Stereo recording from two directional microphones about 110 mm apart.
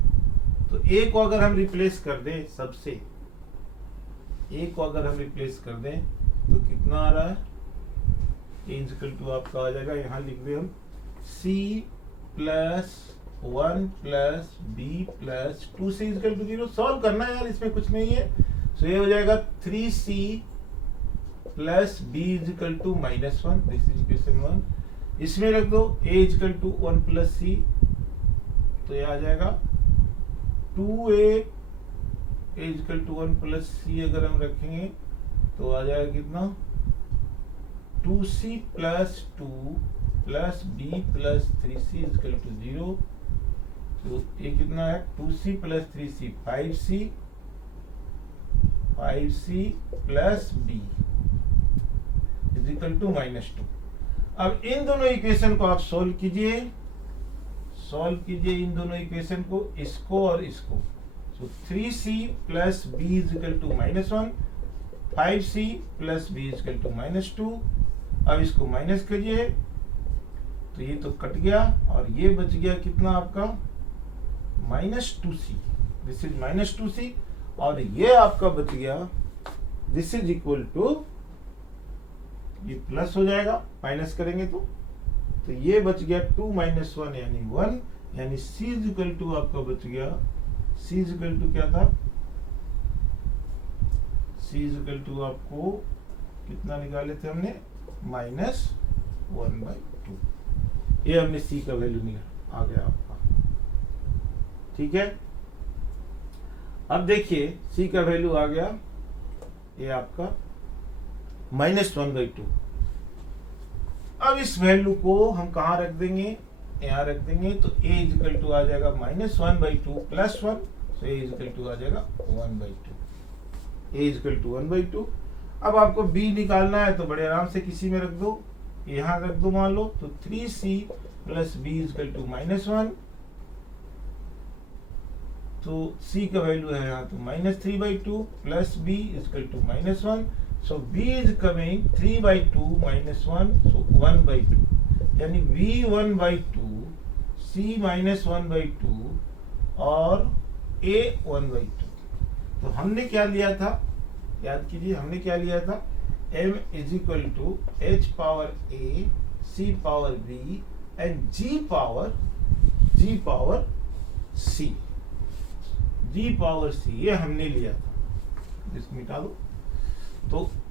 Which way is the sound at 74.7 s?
5° right (ahead or behind).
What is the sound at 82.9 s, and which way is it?
Speech, centre (ahead or behind).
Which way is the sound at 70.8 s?
5° right (ahead or behind).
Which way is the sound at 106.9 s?
10° right (ahead or behind).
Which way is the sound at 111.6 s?
25° right (ahead or behind).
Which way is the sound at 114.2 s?
5° right (ahead or behind).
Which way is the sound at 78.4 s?
15° right (ahead or behind).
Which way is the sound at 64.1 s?
5° right (ahead or behind).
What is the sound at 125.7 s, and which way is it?
Speech, 15° right (ahead or behind).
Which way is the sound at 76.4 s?
15° right (ahead or behind).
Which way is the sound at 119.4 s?
5° left (ahead or behind).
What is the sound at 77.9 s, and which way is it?
Speech, 5° right (ahead or behind).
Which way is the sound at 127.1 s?
Centre (ahead or behind).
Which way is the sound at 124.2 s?
15° right (ahead or behind).